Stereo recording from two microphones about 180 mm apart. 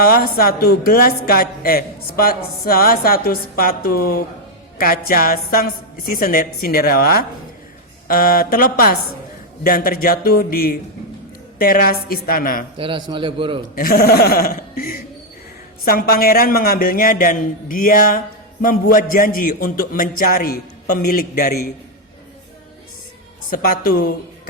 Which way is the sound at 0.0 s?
55° left (ahead or behind).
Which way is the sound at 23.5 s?
50° left (ahead or behind).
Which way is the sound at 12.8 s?
25° right (ahead or behind).